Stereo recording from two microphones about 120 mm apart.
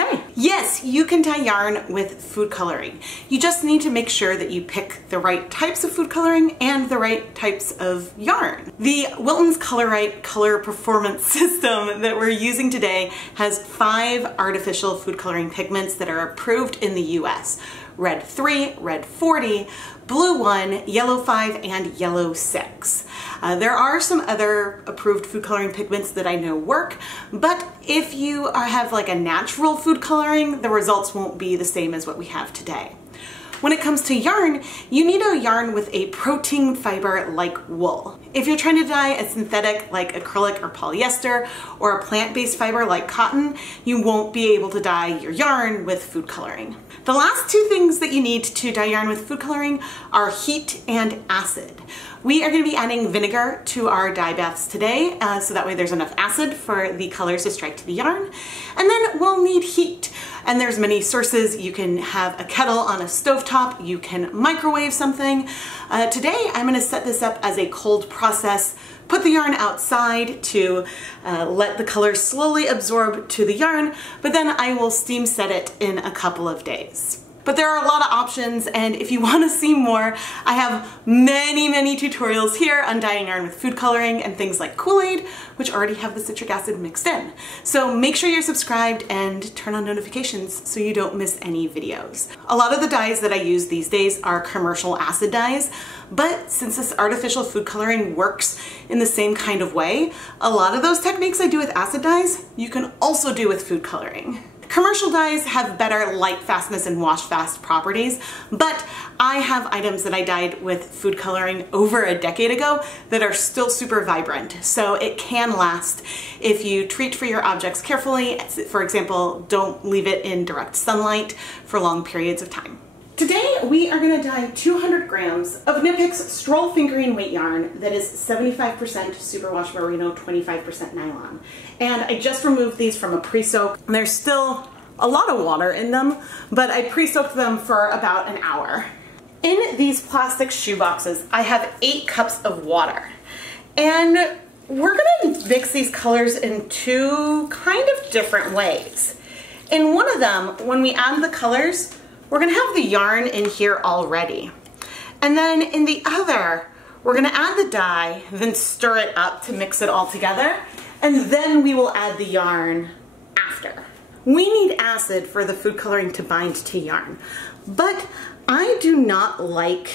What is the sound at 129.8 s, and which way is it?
Speech, 50° left (ahead or behind).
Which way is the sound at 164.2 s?
30° left (ahead or behind).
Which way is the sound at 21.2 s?
Centre (ahead or behind).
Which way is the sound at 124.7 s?
40° left (ahead or behind).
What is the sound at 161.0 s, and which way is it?
A woman's voice, 30° left (ahead or behind).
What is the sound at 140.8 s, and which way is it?
A woman's voice, 10° left (ahead or behind).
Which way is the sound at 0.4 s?
Centre (ahead or behind).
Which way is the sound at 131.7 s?
40° left (ahead or behind).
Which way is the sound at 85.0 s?
Centre (ahead or behind).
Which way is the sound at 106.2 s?
Centre (ahead or behind).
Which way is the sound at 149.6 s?
10° right (ahead or behind).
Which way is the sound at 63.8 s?
Centre (ahead or behind).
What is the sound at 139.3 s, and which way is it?
A woman's voice, 35° left (ahead or behind).